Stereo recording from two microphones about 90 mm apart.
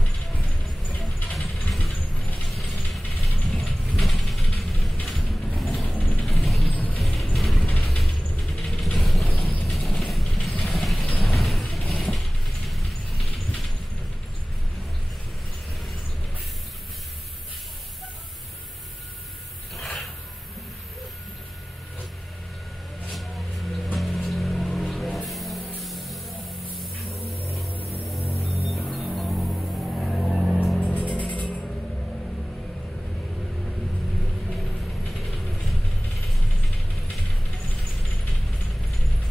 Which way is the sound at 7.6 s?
15° left (ahead or behind).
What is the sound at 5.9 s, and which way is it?
Mechanisms, 15° left (ahead or behind).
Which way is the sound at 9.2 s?
10° left (ahead or behind).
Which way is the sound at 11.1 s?
Centre (ahead or behind).